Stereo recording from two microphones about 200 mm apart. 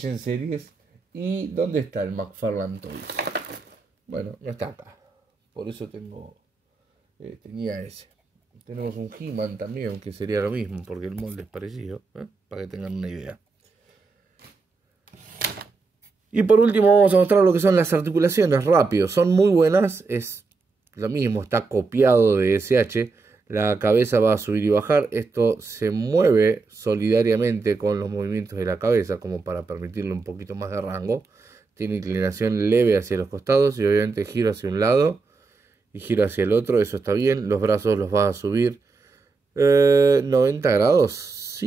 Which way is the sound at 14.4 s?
50° right (ahead or behind).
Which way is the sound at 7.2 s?
50° right (ahead or behind).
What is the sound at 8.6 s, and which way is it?
Speech, 45° right (ahead or behind).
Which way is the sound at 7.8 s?
30° right (ahead or behind).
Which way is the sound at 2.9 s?
55° right (ahead or behind).